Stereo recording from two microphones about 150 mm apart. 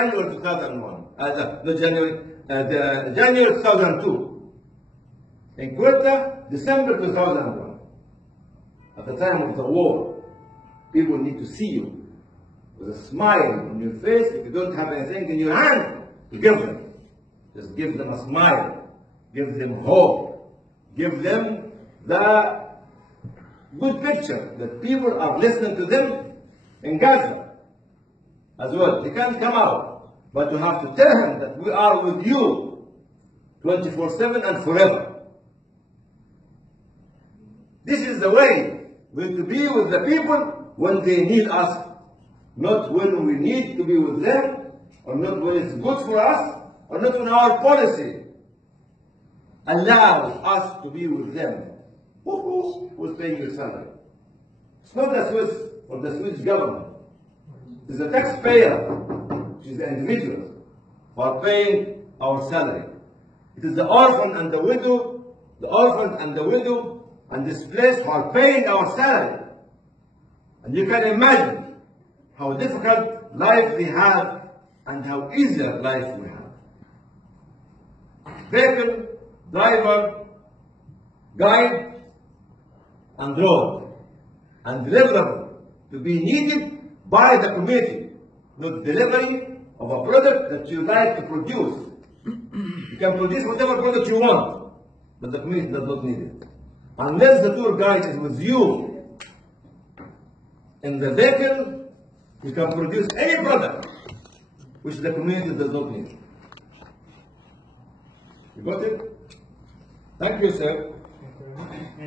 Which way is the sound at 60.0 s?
Centre (ahead or behind).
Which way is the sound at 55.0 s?
Centre (ahead or behind).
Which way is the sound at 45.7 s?
25° right (ahead or behind).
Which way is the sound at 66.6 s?
Centre (ahead or behind).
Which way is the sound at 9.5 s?
Centre (ahead or behind).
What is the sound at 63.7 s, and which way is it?
A man's voice, centre (ahead or behind).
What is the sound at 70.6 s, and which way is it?
A man's voice, centre (ahead or behind).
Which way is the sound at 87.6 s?
Centre (ahead or behind).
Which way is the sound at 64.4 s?
25° left (ahead or behind).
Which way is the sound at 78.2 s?
Centre (ahead or behind).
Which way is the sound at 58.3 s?
Centre (ahead or behind).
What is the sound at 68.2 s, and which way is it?
A man's voice, centre (ahead or behind).